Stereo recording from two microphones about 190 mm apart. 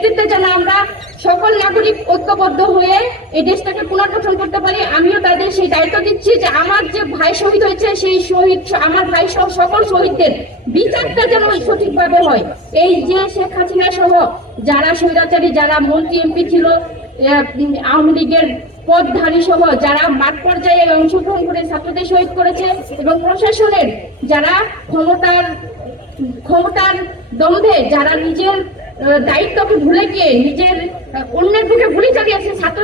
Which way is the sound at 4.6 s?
30° left (ahead or behind).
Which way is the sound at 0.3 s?
30° left (ahead or behind).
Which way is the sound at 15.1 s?
25° left (ahead or behind).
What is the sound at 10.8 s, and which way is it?
A woman's voice, 30° left (ahead or behind).